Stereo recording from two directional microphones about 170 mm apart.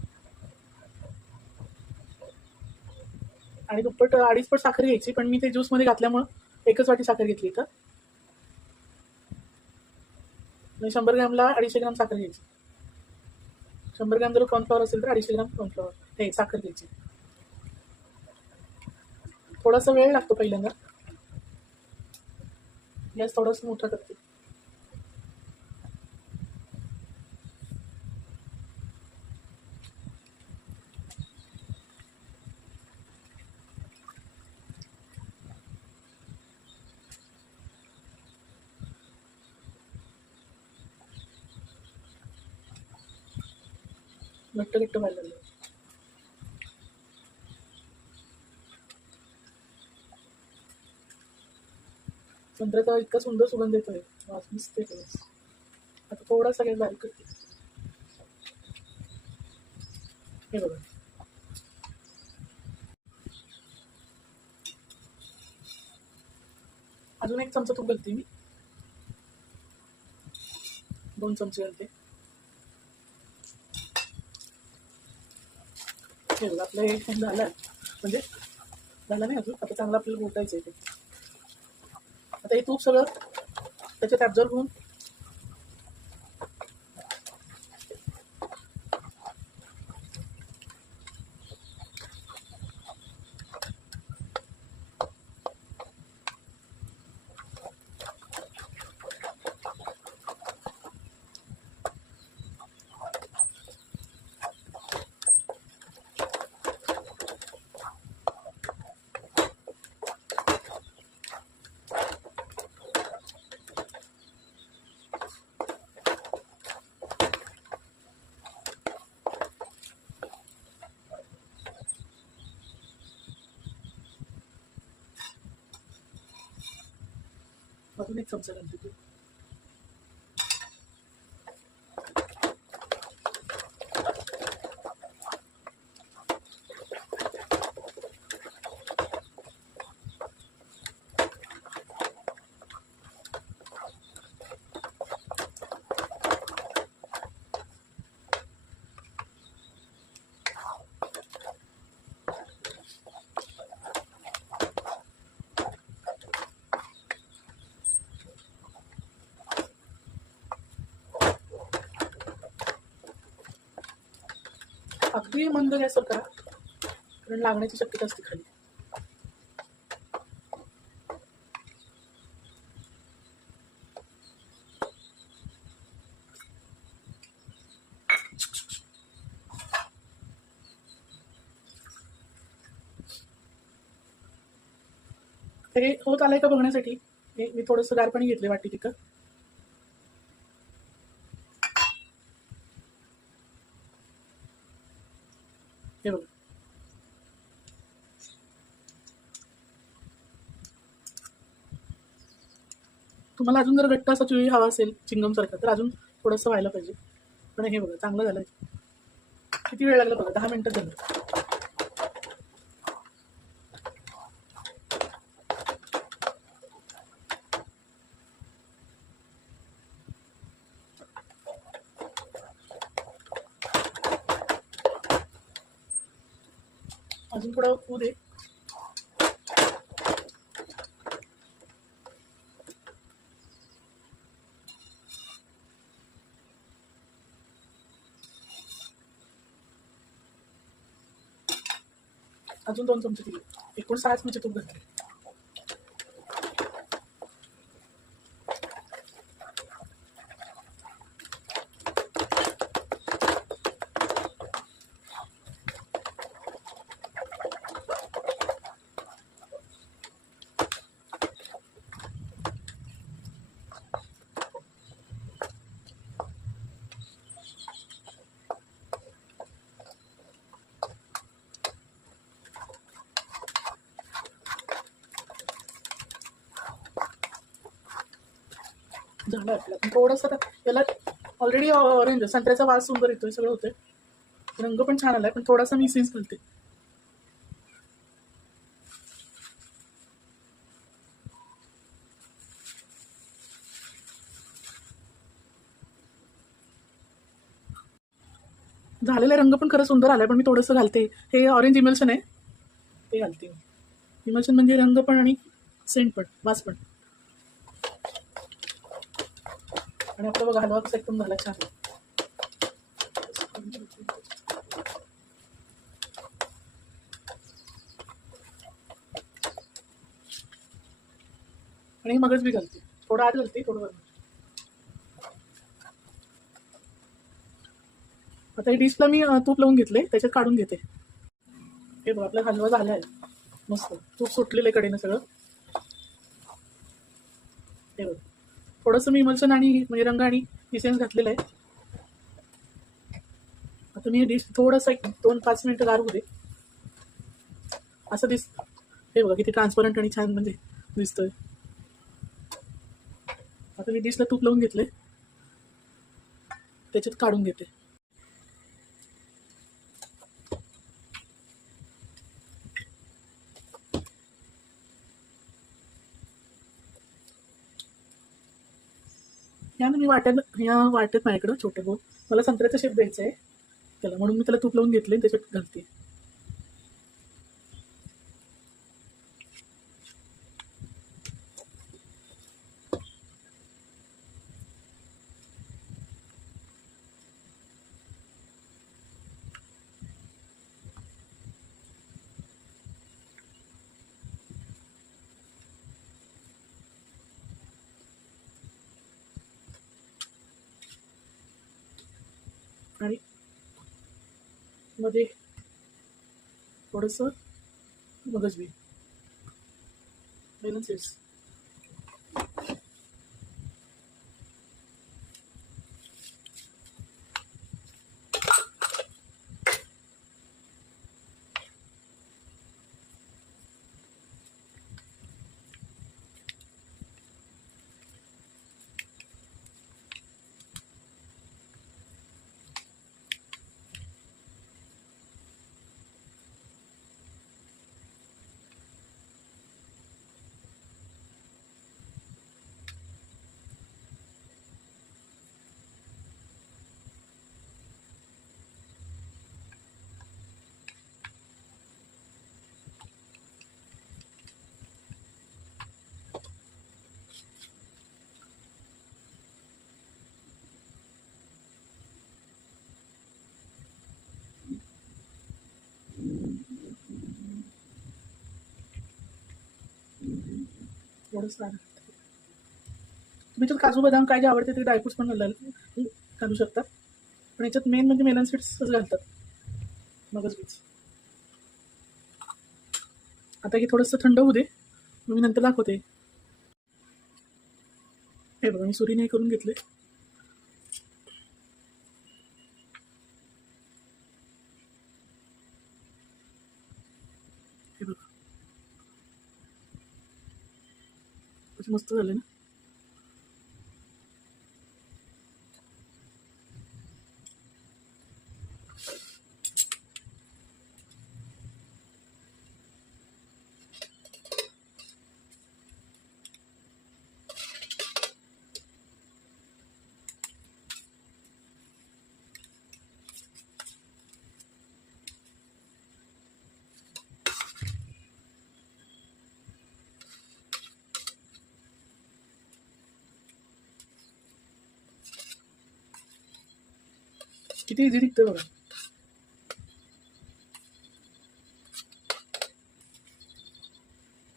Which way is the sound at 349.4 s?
5° left (ahead or behind).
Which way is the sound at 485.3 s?
10° left (ahead or behind).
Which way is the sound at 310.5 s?
25° right (ahead or behind).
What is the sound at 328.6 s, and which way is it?
Speech, 15° left (ahead or behind).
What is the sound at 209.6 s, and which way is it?
Speech, 15° right (ahead or behind).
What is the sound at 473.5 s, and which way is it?
Speech, 25° right (ahead or behind).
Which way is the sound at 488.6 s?
20° right (ahead or behind).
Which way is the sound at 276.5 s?
20° right (ahead or behind).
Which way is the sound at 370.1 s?
20° right (ahead or behind).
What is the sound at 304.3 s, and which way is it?
Speech, 25° left (ahead or behind).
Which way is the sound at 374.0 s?
25° right (ahead or behind).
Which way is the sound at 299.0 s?
10° left (ahead or behind).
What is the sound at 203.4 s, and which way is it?
Speech, centre (ahead or behind).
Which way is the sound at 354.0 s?
15° left (ahead or behind).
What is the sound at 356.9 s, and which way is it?
Speech, 25° left (ahead or behind).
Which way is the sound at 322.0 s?
5° right (ahead or behind).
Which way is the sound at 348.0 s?
15° right (ahead or behind).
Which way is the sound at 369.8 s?
35° right (ahead or behind).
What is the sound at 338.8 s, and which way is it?
Speech, 10° right (ahead or behind).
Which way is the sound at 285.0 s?
20° right (ahead or behind).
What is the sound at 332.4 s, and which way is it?
Speech, 15° right (ahead or behind).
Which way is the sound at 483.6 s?
5° left (ahead or behind).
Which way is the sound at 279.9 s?
25° right (ahead or behind).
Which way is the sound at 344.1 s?
10° right (ahead or behind).